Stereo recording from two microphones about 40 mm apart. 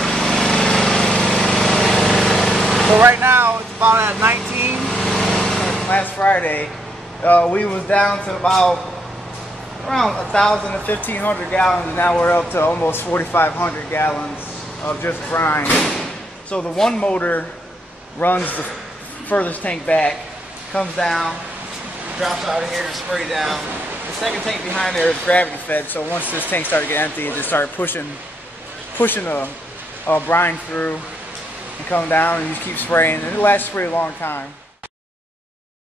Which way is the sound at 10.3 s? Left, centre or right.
Centre.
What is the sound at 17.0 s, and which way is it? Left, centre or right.
A man's voice, left.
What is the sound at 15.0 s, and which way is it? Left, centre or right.
Speech, left.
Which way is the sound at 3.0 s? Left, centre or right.
Right.